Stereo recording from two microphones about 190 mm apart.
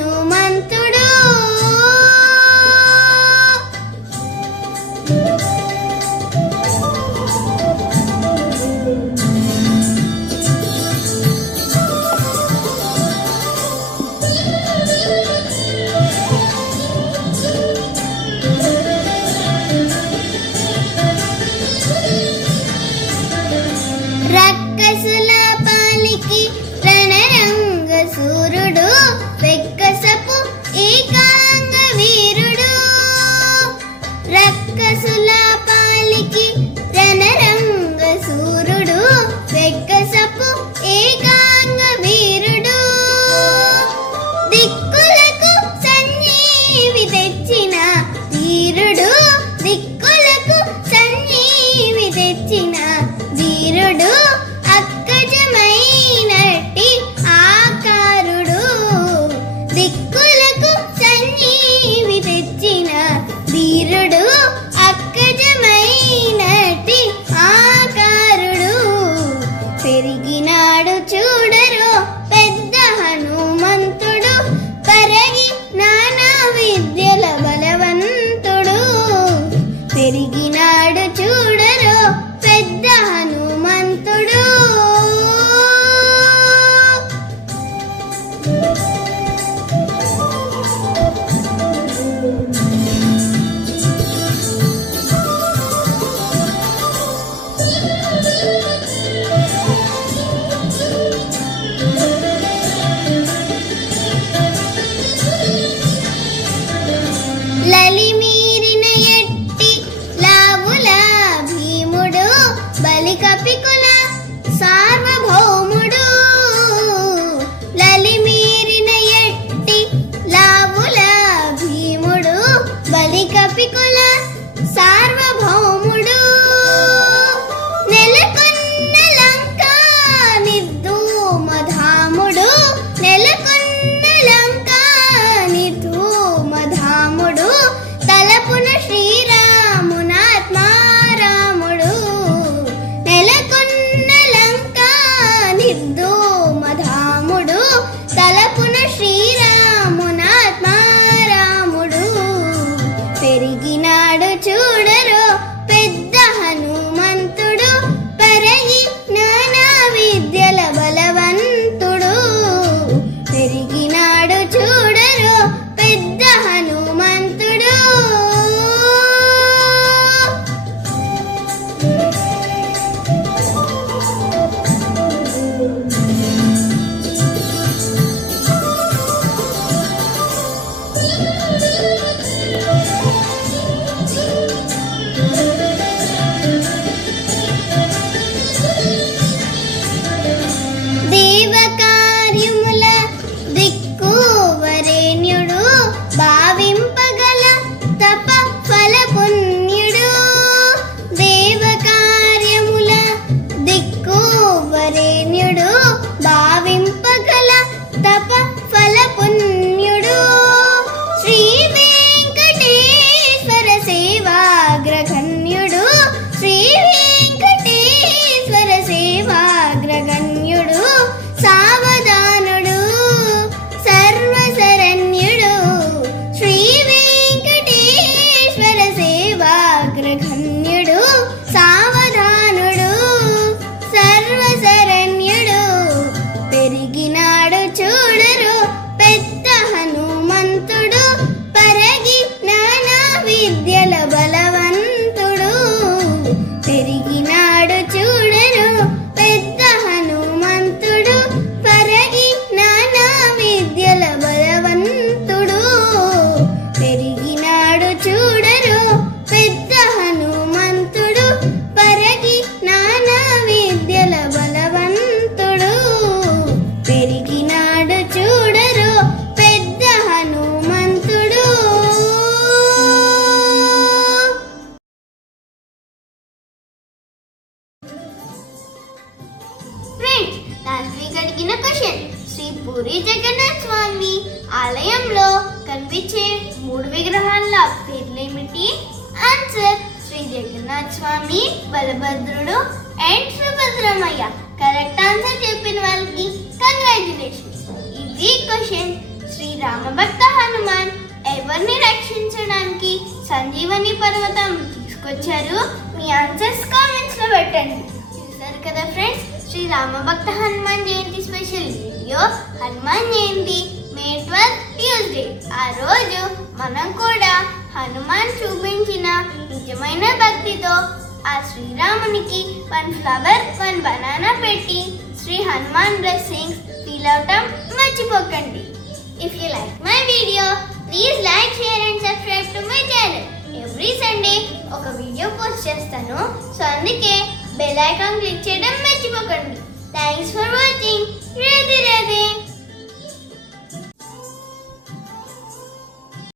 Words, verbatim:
హనుమంతుడు రక్కసుల పాలికి రణరంగ సూర్యుడు వెక్కసపు ఏకాంగ వీరుడు రక్కసుల పాలికి రణరంగ సూర్యుడు వెక్కసపు ఏకాంగ వీరుడు దిక్కులకు సంజీవి తెచ్చిన వీరుడు దిక్కులకు సంజీవి తెచ్చిన వీరుడు అక్కజమైనట్టి ఆకారుడు దిక్కులకు సంజీవి తెచ్చిన వీరుడు అక్కజమైనట్టి ఆకారుడు పెరిగినాడు చూడరో పెద్ద హనుమంతుడు కరగి నానా విద్యల బలవంతుడు పెరిగినాడు చూడరో పెద్ద హనుమంతుడు లలిమీరిన ఎట్టి లావుల భీముడు బలికపికుల సార్వభౌముడు లలిమీరిన ఎట్టి లావుల భీముడు బలికపికుల సార్వభౌముడు నెలకొన్న లంకా నిర్ధూమధాముడు నెలకొన్న లంకా నిర్ధూమధాముడు తలపున శ్రీరామునాత్మారాముడు నెలకొన్న లంకా నిర్ధూమధాముడు తలపున శ్రీరామునాత్మారాముడు పెరిగినాడు చూడరో పెద్ద హనుమంతుడు పరగి నానా విద్యల బలవంతుడు పెరిగినాడు చూడరో పెద్ద హనుమంతుడు దేవకార్యముల దిక్కు వరేణ్యుడు భావింపగల తప ఫల పుణ్యుడు. దేవకార్యముల దిక్కు వరేణ్యుడు భావింపగల తప ఫల పుణ్యుడు. శ్రీ వెంకటేశ్వర సేవాగ్రగణ్యుడు. శ్రీ వెంకటేశ్వర సేవాగ్రగణ్యుడు. సావధానుడు సర్వశరణ్యుడు. శ్రీ వెంకటేశ్వర సేవాగ్రగణ్యుడు. సావధానుడు సర్వశరణ్యుడు. పెరిగినాడు చూడరు పెద్ద హనుమంతుడు. పరగి నానా విద్యల బలవంతుడు. పెరిగినాడు చూడరు పెద్ద హనుమంతుడు. పరగి నానా విద్యల బలవంతుడు. పెరిగినాడు చూడరు పెద్ద హనుమంతుడు. పరగి నానా విద్యల బలవంతుడు. పెరిగినాడు చూడరు పెద్ద హనుమంతుడు. ఫ్రెండ్స్, లాస్ట్ వీక్ అడిగిన క్వశ్చన్, శ్రీ పూరి జగన్నాథ్ స్వామి ఆలయంలో కనిపించే మూడు విగ్రహాల పేర్లేమిటి? Answer Shri Jagannadh Swamy, బలభద్రుడు and సుభద్రమయ్య. Correct answer చెప్పిన వాళ్ళకి కంగ్రాచులేషన్స్. ఇది క్వశ్చన్, శ్రీ రామభక్త హనుమాన్ ఎవరిని రక్షించడానికి సంజీవని పర్వతం తీసుకొచ్చారు? మీ ఆన్సర్స్ కామెంట్స్ లో పెట్టండి. చూసారు కదా ఫ్రెండ్స్, శ్రీ రామభక్త Hanuman Jayanti special video. Hanuman Jayanti May twelfth Tuesday. ఆ రోజు మనం కూడా హనుమాన్ చూపించిన నిజమైన భక్తితో ఆ శ్రీరామునికి వన్ ఫ్లవర్ వన్ బనానా పెట్టి శ్రీ హనుమాన్ బ్లెస్సింగ్స్ ఫీల్ అవటం మర్చిపోకండి. If you like my video, please like, share and subscribe to my channel. Every Sunday ఒక వీడియో పోస్ట్ చేస్తాను, సో అందుకే బెల్ ఐకాన్ క్లిక్ చేయడం మర్చిపోకండి. Thanks for watching. Radhe Radhe.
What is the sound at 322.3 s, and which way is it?
A child's voice, 5° left (ahead or behind).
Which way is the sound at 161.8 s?
45° left (ahead or behind).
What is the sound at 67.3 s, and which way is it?
Music, 35° left (ahead or behind).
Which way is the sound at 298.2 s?
5° left (ahead or behind).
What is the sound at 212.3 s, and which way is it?
Child singing, 45° left (ahead or behind).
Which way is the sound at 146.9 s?
40° left (ahead or behind).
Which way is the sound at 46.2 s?
40° left (ahead or behind).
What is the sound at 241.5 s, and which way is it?
Child singing, 40° left (ahead or behind).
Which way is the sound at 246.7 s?
45° left (ahead or behind).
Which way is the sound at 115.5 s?
45° left (ahead or behind).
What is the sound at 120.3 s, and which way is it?
Child singing, 50° left (ahead or behind).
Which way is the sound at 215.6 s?
45° left (ahead or behind).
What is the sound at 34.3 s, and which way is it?
Music, 45° left (ahead or behind).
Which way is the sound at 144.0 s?
45° left (ahead or behind).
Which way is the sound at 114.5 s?
55° left (ahead or behind).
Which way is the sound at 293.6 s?
5° left (ahead or behind).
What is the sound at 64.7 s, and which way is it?
Child singing, 35° left (ahead or behind).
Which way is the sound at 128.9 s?
40° left (ahead or behind).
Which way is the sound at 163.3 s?
40° left (ahead or behind).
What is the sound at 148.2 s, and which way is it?
Child singing, 35° left (ahead or behind).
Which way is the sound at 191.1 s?
40° left (ahead or behind).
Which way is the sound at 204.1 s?
50° left (ahead or behind).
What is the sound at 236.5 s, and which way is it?
Music, 45° left (ahead or behind).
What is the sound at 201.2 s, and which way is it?
Child singing, 35° left (ahead or behind).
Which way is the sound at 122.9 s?
35° left (ahead or behind).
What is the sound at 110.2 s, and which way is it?
Child singing, 50° left (ahead or behind).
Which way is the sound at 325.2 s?
5° left (ahead or behind).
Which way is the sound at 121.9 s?
50° left (ahead or behind).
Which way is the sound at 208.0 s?
35° left (ahead or behind).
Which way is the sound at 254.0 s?
45° left (ahead or behind).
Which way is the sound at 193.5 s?
50° left (ahead or behind).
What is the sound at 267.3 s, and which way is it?
Music, 40° left (ahead or behind).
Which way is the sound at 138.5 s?
45° left (ahead or behind).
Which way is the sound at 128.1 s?
45° left (ahead or behind).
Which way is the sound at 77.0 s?
30° left (ahead or behind).